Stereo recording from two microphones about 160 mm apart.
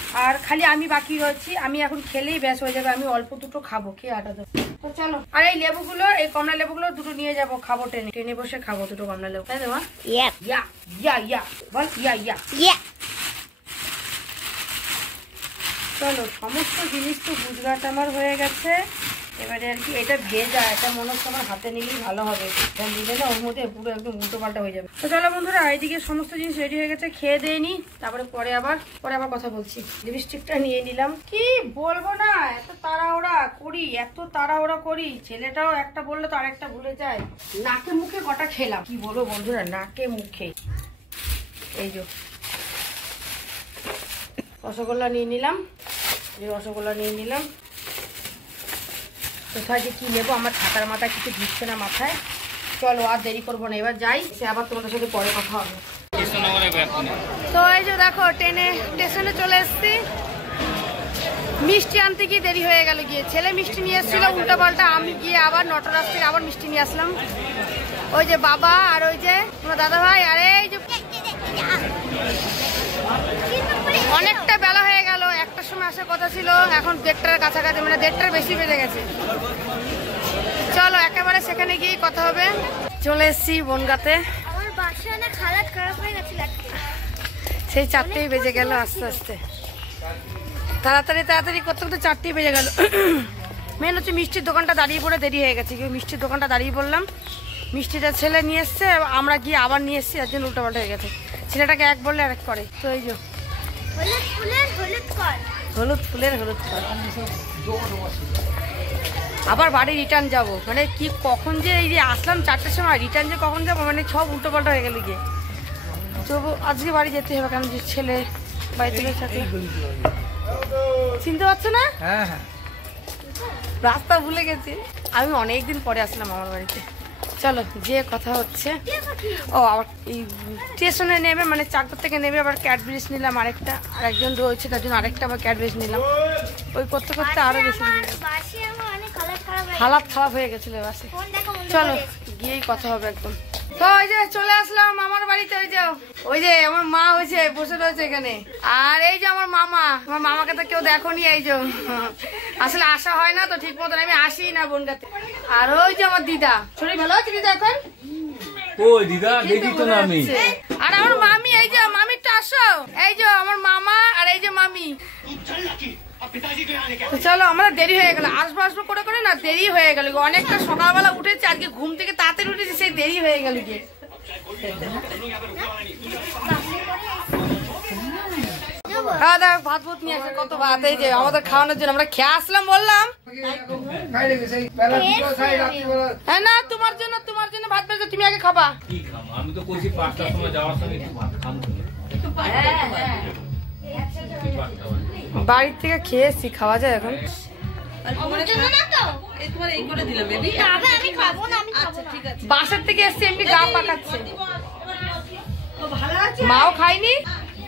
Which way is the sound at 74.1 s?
Centre (ahead or behind).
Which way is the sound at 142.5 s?
Centre (ahead or behind).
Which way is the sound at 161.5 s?
20° right (ahead or behind).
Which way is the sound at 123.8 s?
15° left (ahead or behind).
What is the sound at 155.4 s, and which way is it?
A woman's voice, 15° left (ahead or behind).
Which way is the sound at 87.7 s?
Centre (ahead or behind).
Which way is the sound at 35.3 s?
10° left (ahead or behind).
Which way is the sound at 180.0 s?
10° left (ahead or behind).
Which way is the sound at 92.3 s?
Centre (ahead or behind).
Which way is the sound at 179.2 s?
Centre (ahead or behind).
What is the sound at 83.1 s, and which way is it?
Speech, centre (ahead or behind).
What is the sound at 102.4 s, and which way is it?
Speech, 15° left (ahead or behind).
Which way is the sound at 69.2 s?
10° left (ahead or behind).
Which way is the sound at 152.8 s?
10° right (ahead or behind).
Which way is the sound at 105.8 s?
15° left (ahead or behind).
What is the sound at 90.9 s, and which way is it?
Speech, centre (ahead or behind).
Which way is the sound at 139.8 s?
5° left (ahead or behind).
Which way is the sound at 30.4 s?
Centre (ahead or behind).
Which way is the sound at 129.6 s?
5° left (ahead or behind).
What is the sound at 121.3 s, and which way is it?
A woman's voice, 5° right (ahead or behind).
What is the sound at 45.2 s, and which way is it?
Speech, 5° left (ahead or behind).